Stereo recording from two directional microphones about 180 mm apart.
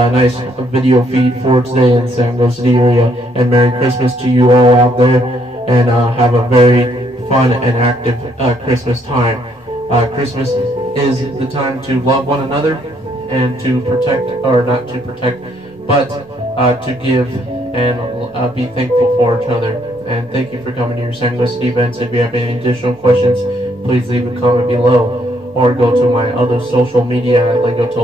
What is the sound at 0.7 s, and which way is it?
A man's voice, 30° right (ahead or behind).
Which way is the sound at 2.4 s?
30° right (ahead or behind).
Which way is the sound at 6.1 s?
30° right (ahead or behind).